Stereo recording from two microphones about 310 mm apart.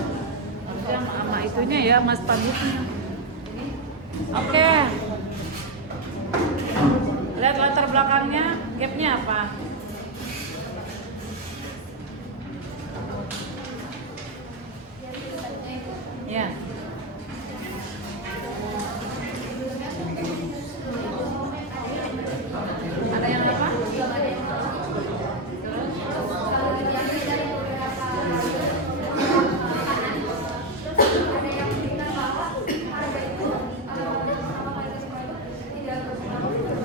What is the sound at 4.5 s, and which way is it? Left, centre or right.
Speech, centre.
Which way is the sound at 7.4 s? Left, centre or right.
Right.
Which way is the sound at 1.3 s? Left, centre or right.
Right.